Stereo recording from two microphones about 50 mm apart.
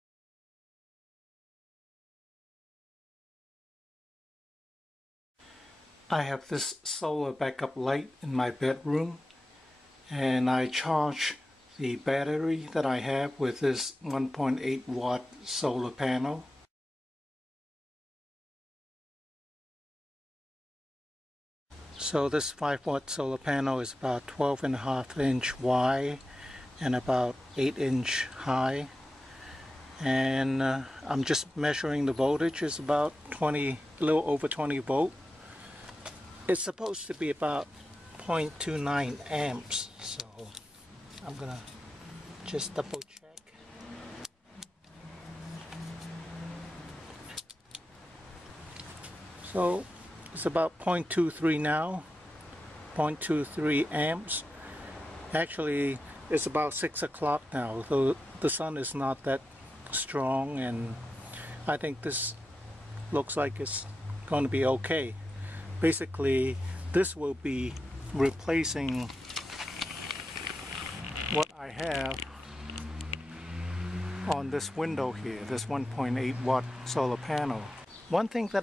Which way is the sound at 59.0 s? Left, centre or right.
Right.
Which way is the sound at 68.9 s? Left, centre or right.
Centre.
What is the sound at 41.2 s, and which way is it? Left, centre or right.
Speech, centre.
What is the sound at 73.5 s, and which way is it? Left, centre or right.
Vehicle, centre.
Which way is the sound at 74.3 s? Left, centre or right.
Centre.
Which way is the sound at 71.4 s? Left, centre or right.
Centre.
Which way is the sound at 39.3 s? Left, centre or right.
Centre.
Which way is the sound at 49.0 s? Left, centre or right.
Right.